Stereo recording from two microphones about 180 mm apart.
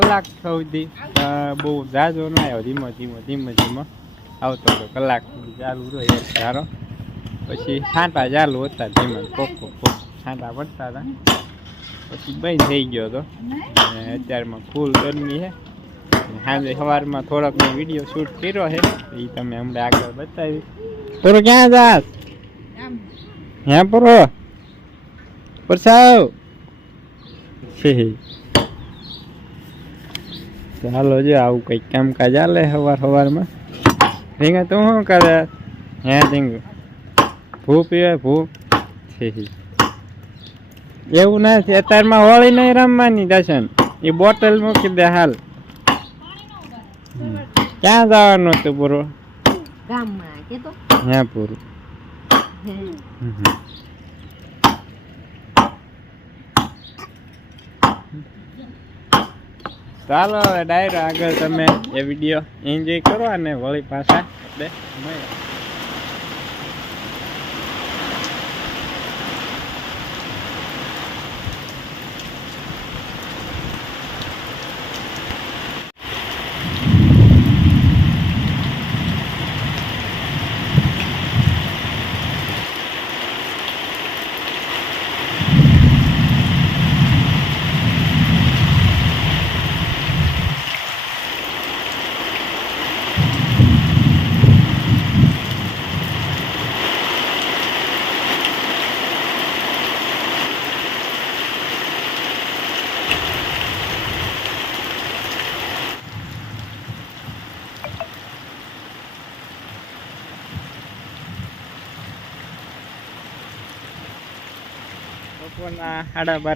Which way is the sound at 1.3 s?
Centre (ahead or behind).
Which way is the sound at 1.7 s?
5° right (ahead or behind).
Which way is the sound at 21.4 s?
20° right (ahead or behind).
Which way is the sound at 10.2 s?
Centre (ahead or behind).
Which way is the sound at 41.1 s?
20° right (ahead or behind).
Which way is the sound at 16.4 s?
5° right (ahead or behind).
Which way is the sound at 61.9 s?
Centre (ahead or behind).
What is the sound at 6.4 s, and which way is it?
Speech, centre (ahead or behind).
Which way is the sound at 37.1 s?
10° right (ahead or behind).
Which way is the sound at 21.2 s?
45° right (ahead or behind).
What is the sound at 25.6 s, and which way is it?
Speech, 15° right (ahead or behind).